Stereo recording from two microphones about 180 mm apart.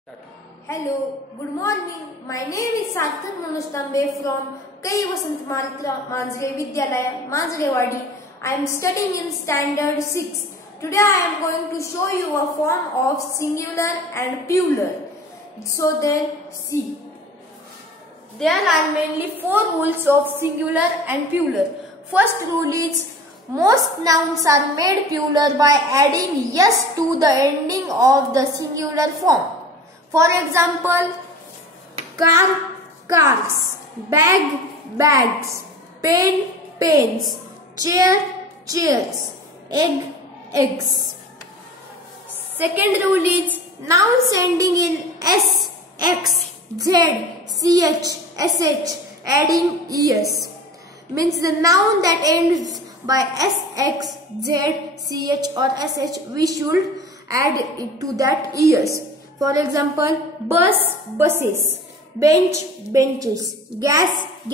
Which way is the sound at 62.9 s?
20° right (ahead or behind).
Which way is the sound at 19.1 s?
10° right (ahead or behind).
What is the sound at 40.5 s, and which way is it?
A woman's voice, 20° right (ahead or behind).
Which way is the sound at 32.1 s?
20° right (ahead or behind).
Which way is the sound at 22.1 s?
15° right (ahead or behind).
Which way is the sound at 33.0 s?
15° right (ahead or behind).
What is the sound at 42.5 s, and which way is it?
A woman's voice, 10° right (ahead or behind).